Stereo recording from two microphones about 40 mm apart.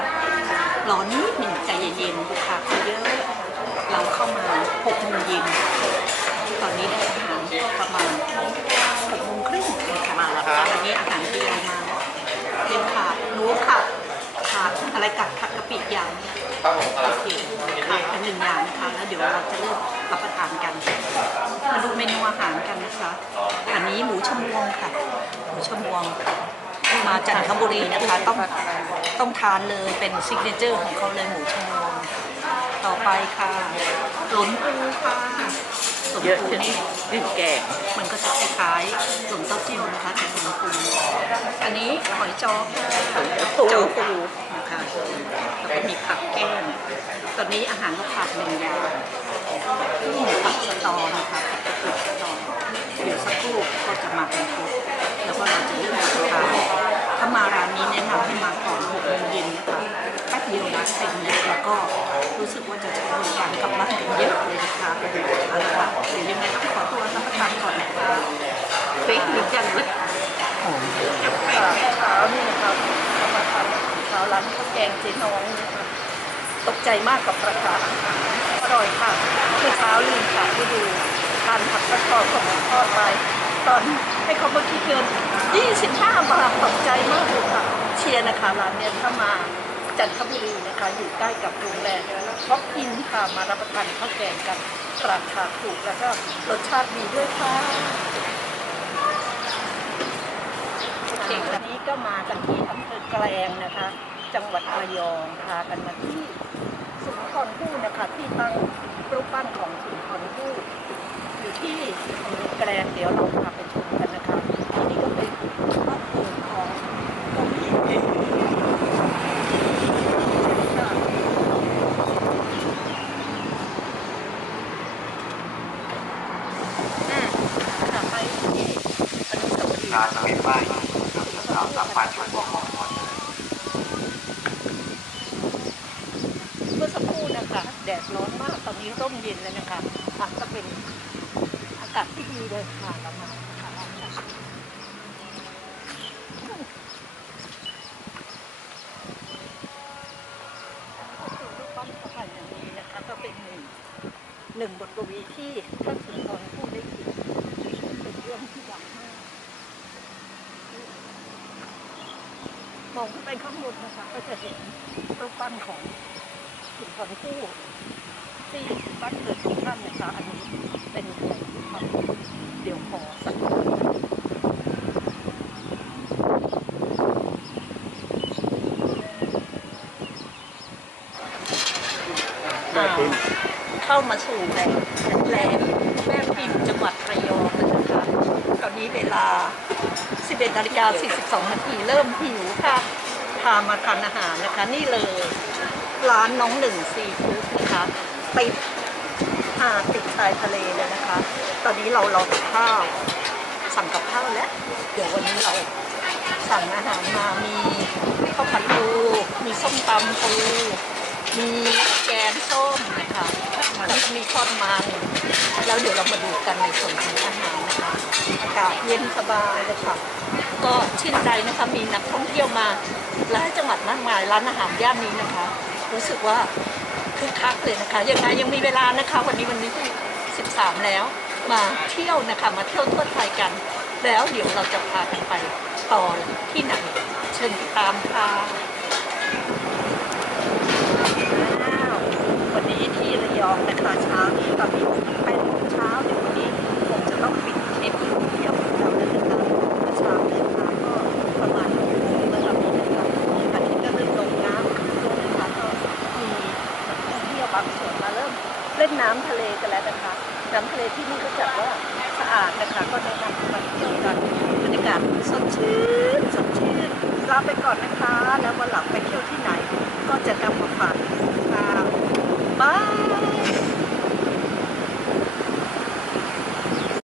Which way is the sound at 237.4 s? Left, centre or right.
Centre.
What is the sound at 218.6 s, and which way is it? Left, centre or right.
Speech, centre.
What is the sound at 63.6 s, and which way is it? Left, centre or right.
Speech, centre.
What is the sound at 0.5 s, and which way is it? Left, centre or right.
Speech, centre.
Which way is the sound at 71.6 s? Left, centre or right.
Centre.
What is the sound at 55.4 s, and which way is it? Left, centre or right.
Speech, centre.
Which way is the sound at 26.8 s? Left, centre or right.
Centre.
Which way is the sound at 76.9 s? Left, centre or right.
Centre.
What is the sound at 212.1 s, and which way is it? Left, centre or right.
Speech, centre.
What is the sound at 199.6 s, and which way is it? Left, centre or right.
Speech, left.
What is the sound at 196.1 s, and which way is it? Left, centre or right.
Speech, centre.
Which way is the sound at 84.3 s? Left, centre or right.
Centre.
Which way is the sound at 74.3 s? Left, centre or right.
Centre.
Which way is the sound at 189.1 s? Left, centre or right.
Centre.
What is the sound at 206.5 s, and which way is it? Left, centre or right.
Speech, centre.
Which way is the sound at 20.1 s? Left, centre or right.
Centre.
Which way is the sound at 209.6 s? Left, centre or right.
Centre.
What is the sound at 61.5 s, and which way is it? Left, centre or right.
Speech, centre.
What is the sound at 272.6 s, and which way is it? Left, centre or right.
Speech, centre.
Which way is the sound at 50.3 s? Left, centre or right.
Centre.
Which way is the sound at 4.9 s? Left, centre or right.
Centre.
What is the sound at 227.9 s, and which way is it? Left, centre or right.
Speech, centre.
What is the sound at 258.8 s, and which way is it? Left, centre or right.
Speech, left.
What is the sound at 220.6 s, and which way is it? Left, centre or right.
Speech, centre.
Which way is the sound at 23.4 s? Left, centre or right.
Centre.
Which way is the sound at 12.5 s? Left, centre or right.
Centre.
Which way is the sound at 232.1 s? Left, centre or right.
Centre.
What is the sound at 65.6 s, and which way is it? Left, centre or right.
Speech, centre.